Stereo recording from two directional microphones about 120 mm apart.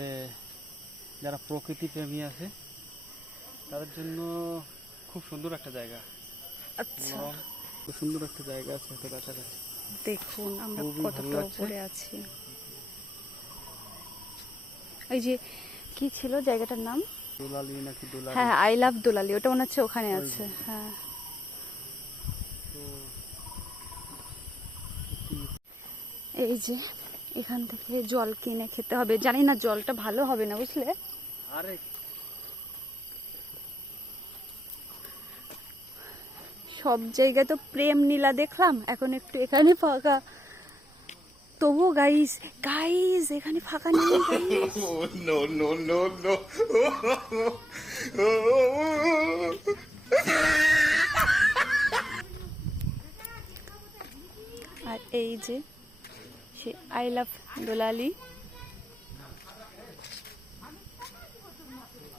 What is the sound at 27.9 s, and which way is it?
Speech, 40° right (ahead or behind).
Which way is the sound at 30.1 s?
20° right (ahead or behind).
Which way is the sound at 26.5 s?
35° right (ahead or behind).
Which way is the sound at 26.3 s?
25° right (ahead or behind).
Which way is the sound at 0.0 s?
30° right (ahead or behind).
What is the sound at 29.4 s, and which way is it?
Speech, 25° right (ahead or behind).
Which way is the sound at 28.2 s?
20° right (ahead or behind).